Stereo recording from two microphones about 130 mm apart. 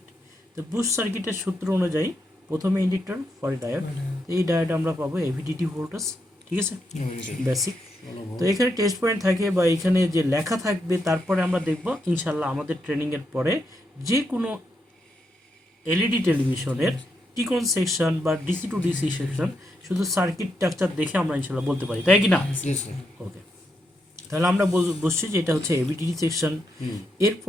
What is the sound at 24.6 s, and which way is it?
Speech, 20° right (ahead or behind).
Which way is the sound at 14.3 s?
10° right (ahead or behind).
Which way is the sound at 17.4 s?
Centre (ahead or behind).